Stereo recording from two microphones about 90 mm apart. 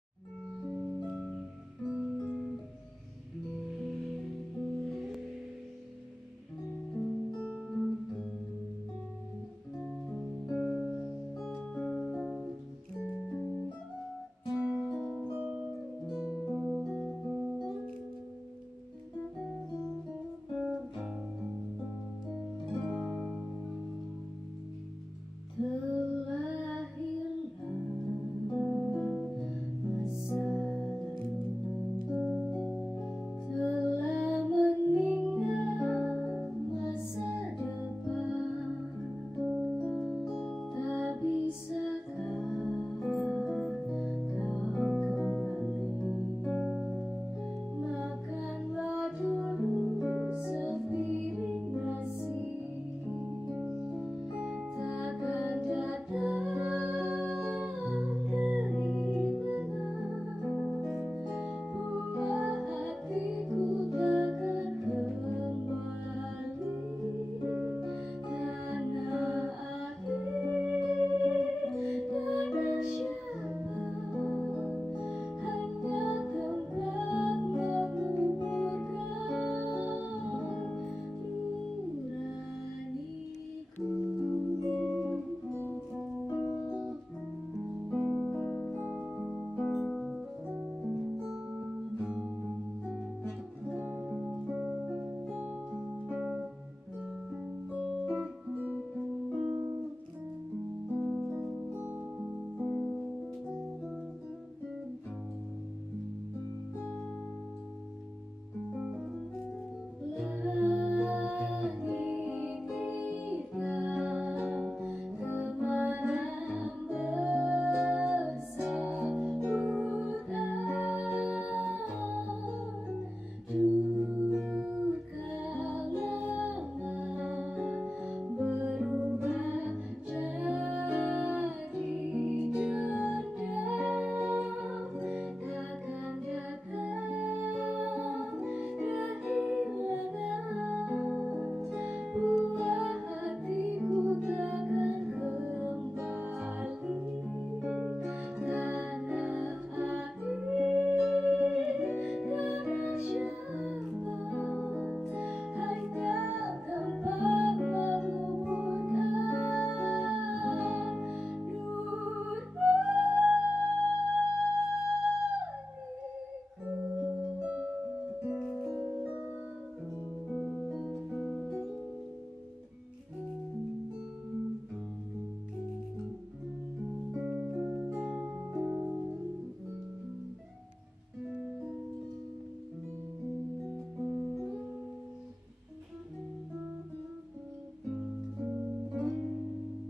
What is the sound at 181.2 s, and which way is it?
Music, 15° right (ahead or behind).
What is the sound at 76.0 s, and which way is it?
Music, 10° right (ahead or behind).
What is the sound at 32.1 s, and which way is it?
Music, centre (ahead or behind).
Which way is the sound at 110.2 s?
10° right (ahead or behind).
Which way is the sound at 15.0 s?
Centre (ahead or behind).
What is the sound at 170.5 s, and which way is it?
Music, centre (ahead or behind).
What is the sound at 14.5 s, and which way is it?
Guitar, 10° right (ahead or behind).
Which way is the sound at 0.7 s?
20° right (ahead or behind).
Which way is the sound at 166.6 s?
15° right (ahead or behind).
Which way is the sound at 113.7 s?
10° right (ahead or behind).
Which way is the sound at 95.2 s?
10° right (ahead or behind).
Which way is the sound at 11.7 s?
10° left (ahead or behind).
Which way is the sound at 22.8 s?
5° right (ahead or behind).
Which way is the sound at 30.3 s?
Centre (ahead or behind).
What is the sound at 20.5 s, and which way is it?
Music, 5° right (ahead or behind).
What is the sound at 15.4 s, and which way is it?
Music, 15° right (ahead or behind).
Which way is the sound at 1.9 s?
10° right (ahead or behind).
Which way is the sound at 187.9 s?
10° right (ahead or behind).